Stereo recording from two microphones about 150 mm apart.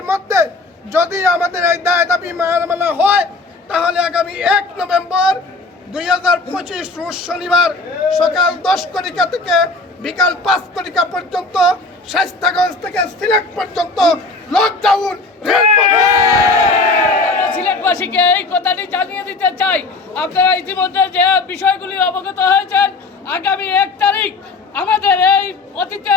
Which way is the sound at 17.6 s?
15° left (ahead or behind).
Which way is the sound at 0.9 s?
20° right (ahead or behind).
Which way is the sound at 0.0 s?
20° right (ahead or behind).